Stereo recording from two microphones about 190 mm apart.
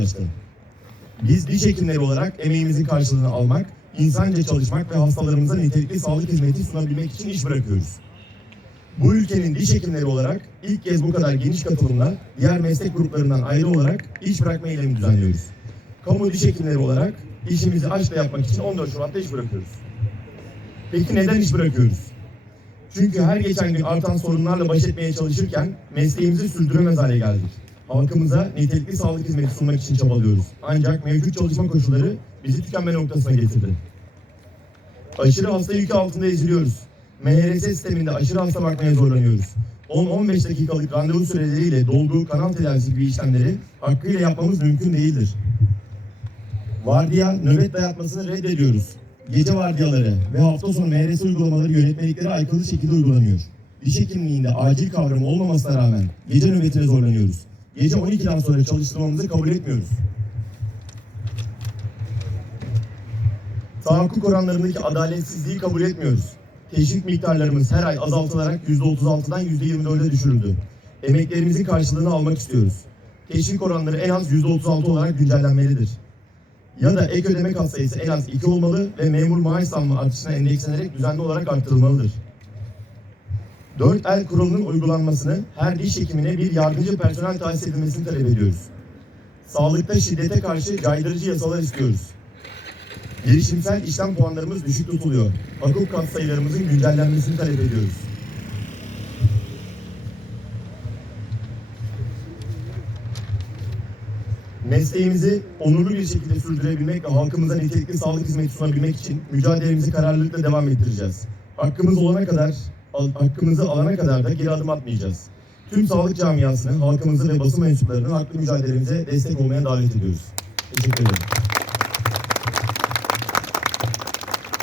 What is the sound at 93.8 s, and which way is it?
A man's voice, centre (ahead or behind).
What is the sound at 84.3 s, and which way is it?
A man's voice, centre (ahead or behind).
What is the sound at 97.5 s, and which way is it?
Music, 55° left (ahead or behind).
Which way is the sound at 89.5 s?
5° right (ahead or behind).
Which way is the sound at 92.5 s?
65° left (ahead or behind).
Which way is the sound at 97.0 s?
60° left (ahead or behind).